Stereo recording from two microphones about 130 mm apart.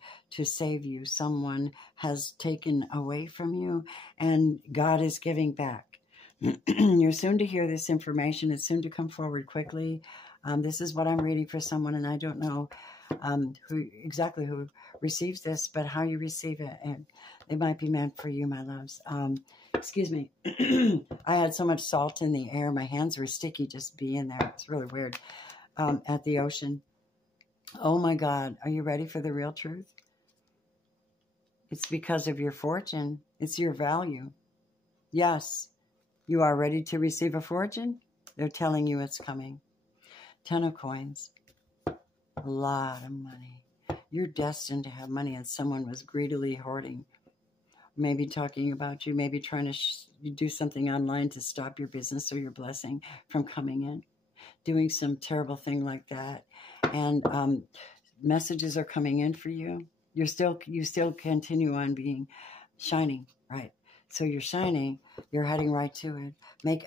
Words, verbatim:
to save you. Someone has taken away from you, and God is giving back. You're soon to hear this information. It's soon to come forward quickly. Um, this is what I'm reading for someone, and I don't know um, who exactly who receives this, but how you receive it, and it might be meant for you, my loves. Um, excuse me. I had so much salt in the air. My hands were sticky just being there. It's really weird. Um, at the ocean. Oh my God. Are you ready for the real truth? It's because of your fortune. It's your value. Yes. You are ready to receive a fortune? They're telling you it's coming. Ten of coins. A lot of money. You're destined to have money, and someone was greedily hoarding. Maybe talking about you, maybe trying to sh do something online to stop your business or your blessing from coming in. Doing some terrible thing like that. And um, messages are coming in for you. You're still, you still continue on being shining, right? So you're shining, you're heading right to it. Make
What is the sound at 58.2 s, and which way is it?
Speech, 80° left.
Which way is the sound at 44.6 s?
30° left (ahead or behind).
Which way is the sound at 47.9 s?
40° left (ahead or behind).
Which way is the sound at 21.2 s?
35° left (ahead or behind).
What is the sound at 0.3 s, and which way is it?
Speech, 35° left (ahead or behind).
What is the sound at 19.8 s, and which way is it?
Speech, 45° left (ahead or behind).